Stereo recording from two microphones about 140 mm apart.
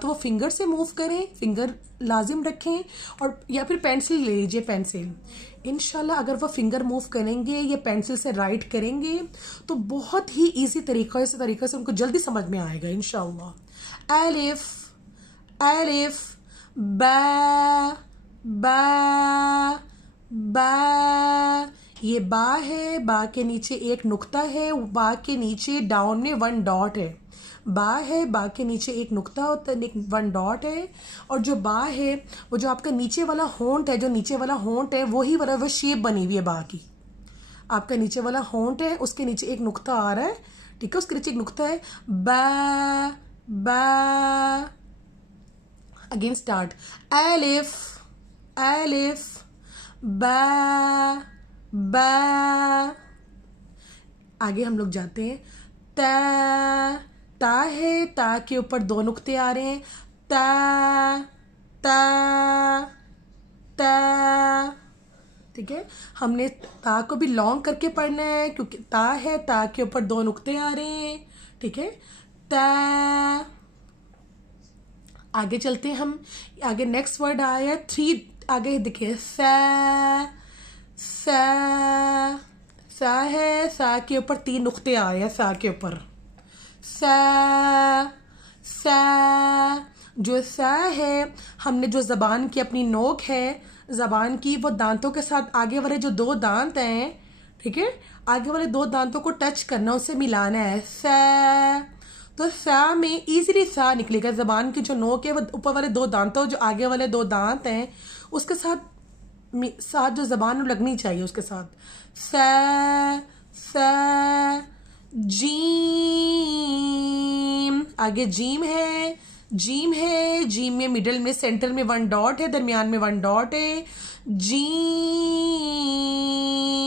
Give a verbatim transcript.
तो वो फिंगर से मूव करें, फिंगर लाजिम रखें, और या फिर पेंसिल ले लीजिए, पेंसिल। इंशाल्लाह अगर वो फिंगर मूव करेंगे या पेंसिल से राइट करेंगे तो बहुत ही इजी तरीक़ा से तरीक़े से उनको जल्दी समझ में आएगा इंशाल्लाह। अलिफ अलिफ, बा बा बा, ये बा है, बा के नीचे एक नुक्ता है, बा के नीचे डाउन में वन डॉट है। बा है, बा के नीचे एक नुक्ता होता है, एक वन डॉट है, और जो बा है वो जो आपका नीचे वाला होंठ है, जो नीचे वाला होंठ है वही वाला वो शेप बनी हुई है बा की। आपका नीचे वाला होंठ है, उसके नीचे एक नुक्ता आ रहा है, ठीक है, उसके नीचे एक नुक्ता है। बा बा, अगेन स्टार्ट। अलिफ अलिफ, बा बा, आगे हम लोग जाते हैं। ता ता है, ता के ऊपर दो नुक्ते आ रहे हैं। ता ता ता, ठीक है। हमने ता को भी लॉन्ग करके पढ़ना है क्योंकि ता है, ता के ऊपर दो नुक्ते आ रहे हैं, ठीक है। ता, आगे चलते हैं हम। आगे नेक्स्ट वर्ड आया थ्री, आगे देखिए सा सा, सा है, सा के ऊपर तीन नुक्ते आ रहे हैं, सा के ऊपर। सा सा, जो सा है हमने जो ज़बान की अपनी नोक है ज़बान की, वो दांतों के साथ आगे वाले जो दो दांत हैं, ठीक है, आगे वाले दो दांतों को टच करना, उससे मिलाना है। सा, तो सा में इजीली सा निकलेगा। ज़बान की जो नोक है वो ऊपर वाले दो दांतों, जो आगे वाले दो दांत हैं उसके साथ साथ जो ज़बान लगनी चाहिए उसके साथ। सा सा, जीम, आगे जीम है, जीम है, जीम में मिडल में सेंटर में वन डॉट है, दरमियान में वन डॉट है। जीम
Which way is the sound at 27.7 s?
30° left (ahead or behind).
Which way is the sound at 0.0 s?
35° left (ahead or behind).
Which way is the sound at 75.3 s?
35° left (ahead or behind).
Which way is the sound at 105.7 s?
35° left (ahead or behind).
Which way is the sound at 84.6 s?
35° left (ahead or behind).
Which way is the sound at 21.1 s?
30° left (ahead or behind).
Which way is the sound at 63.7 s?
30° left (ahead or behind).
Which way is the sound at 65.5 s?
25° left (ahead or behind).